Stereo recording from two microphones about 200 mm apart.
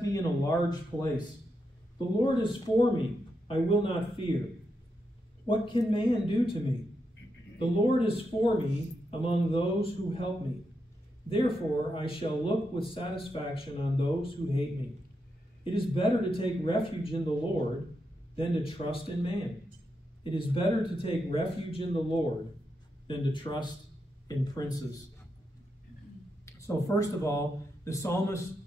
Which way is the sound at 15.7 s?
25° left (ahead or behind).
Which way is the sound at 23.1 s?
25° left (ahead or behind).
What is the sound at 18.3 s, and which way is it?
Speech, 25° left (ahead or behind).